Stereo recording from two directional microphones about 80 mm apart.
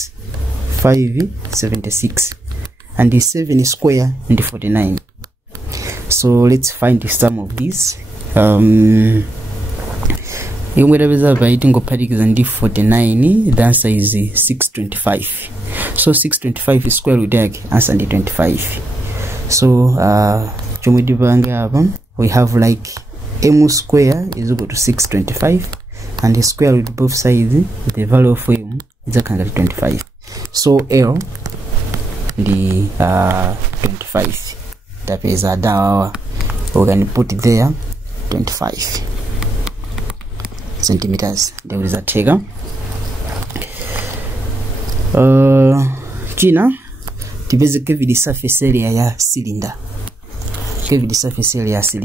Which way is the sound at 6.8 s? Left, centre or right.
Right.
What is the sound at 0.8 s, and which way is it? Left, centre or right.
Speech, right.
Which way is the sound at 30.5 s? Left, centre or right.
Right.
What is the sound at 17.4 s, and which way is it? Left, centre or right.
Speech, right.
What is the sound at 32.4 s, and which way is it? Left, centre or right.
Speech, right.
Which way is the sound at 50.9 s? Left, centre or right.
Right.